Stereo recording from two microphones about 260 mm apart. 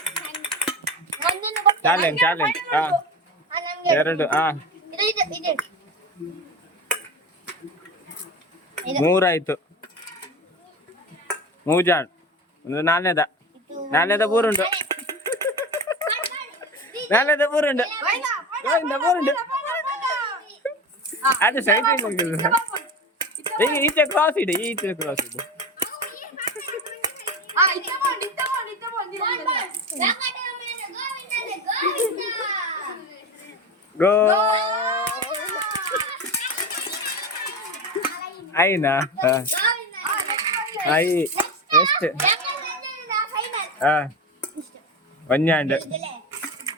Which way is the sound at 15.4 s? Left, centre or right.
Centre.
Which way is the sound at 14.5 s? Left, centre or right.
Centre.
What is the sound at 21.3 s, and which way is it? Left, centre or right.
Speech, centre.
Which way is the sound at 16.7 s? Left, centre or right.
Centre.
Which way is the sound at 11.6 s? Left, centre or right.
Centre.